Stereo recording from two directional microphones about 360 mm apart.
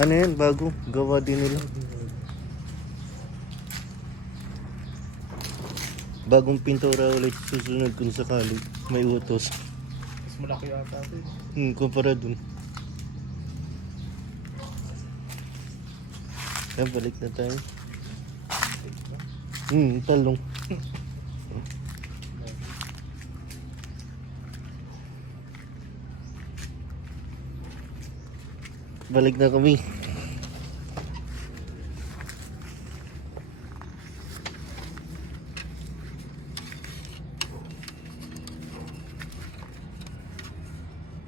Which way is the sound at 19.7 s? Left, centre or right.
Right.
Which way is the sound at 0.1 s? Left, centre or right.
Centre.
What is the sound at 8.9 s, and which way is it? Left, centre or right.
Speech, right.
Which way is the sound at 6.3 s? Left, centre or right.
Right.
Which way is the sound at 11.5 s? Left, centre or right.
Right.